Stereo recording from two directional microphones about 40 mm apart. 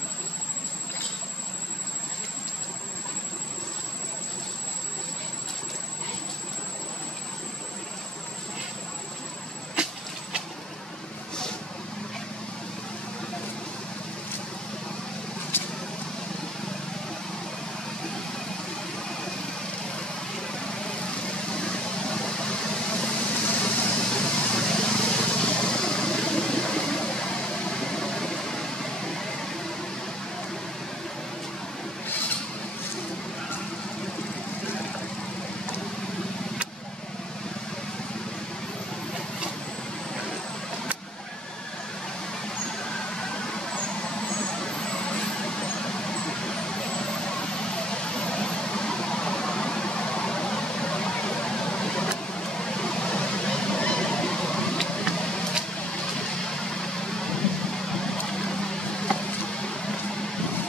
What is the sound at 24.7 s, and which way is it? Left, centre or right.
Vehicle, left.